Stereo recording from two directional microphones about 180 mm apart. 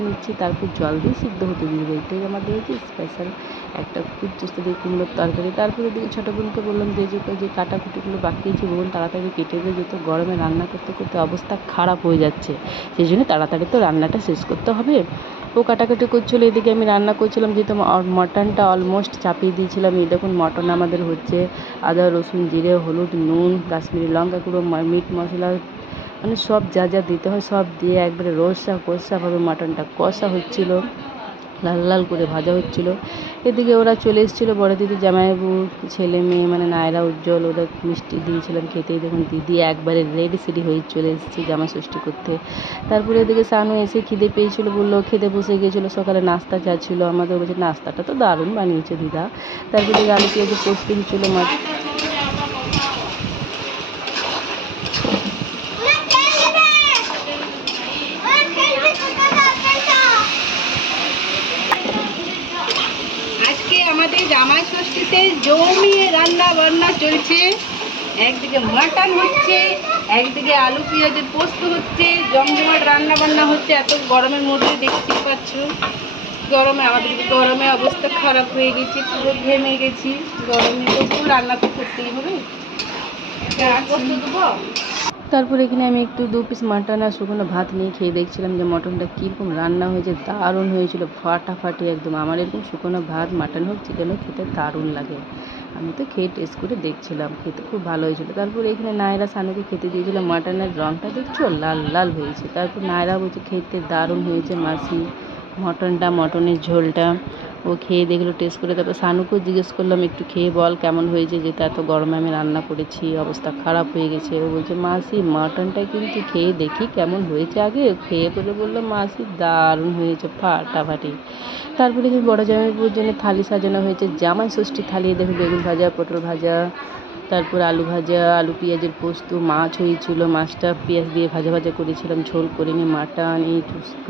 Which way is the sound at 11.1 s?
25° right (ahead or behind).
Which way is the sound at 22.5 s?
15° right (ahead or behind).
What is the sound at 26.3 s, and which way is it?
Speech, 15° right (ahead or behind).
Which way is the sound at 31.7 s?
20° right (ahead or behind).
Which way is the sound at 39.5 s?
20° right (ahead or behind).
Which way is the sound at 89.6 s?
15° right (ahead or behind).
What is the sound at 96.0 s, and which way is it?
Speech, 20° right (ahead or behind).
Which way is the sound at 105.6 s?
25° right (ahead or behind).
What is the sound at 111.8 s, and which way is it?
A woman's voice, 25° right (ahead or behind).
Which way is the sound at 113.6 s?
30° right (ahead or behind).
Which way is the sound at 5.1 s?
20° right (ahead or behind).